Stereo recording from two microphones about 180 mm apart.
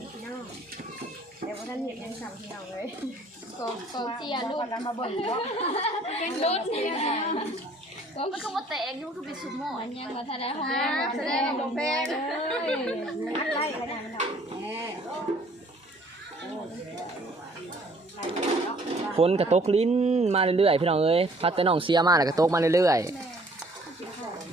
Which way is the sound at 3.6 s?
20° left (ahead or behind).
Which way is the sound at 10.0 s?
30° left (ahead or behind).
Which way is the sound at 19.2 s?
35° right (ahead or behind).